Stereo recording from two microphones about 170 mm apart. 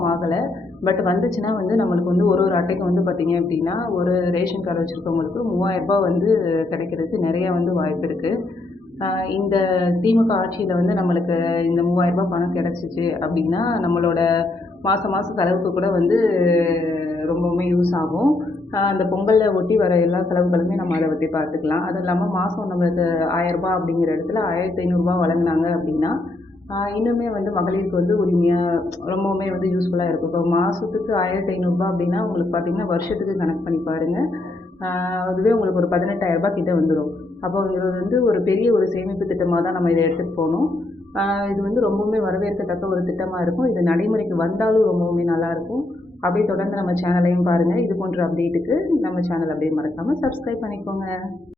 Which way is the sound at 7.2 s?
25° left (ahead or behind).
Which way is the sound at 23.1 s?
15° left (ahead or behind).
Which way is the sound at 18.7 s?
20° left (ahead or behind).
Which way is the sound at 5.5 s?
25° left (ahead or behind).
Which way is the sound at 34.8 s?
15° left (ahead or behind).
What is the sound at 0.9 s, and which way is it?
A woman's voice, 20° left (ahead or behind).